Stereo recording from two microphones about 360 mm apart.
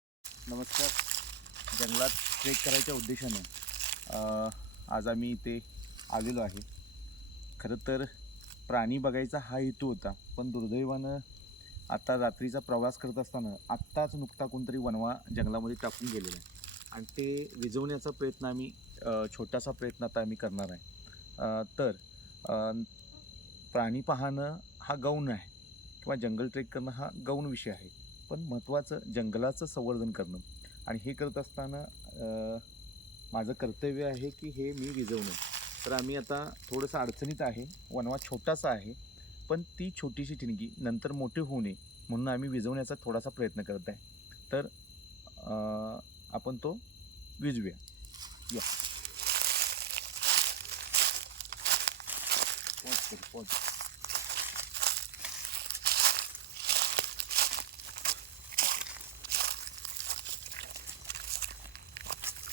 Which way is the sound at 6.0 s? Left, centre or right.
Centre.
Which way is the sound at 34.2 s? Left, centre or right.
Right.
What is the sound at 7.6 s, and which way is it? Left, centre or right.
Speech, centre.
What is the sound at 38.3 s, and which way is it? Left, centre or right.
Speech, centre.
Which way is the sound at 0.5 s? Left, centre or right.
Right.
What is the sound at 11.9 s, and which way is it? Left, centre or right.
Speech, centre.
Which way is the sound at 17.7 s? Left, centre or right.
Centre.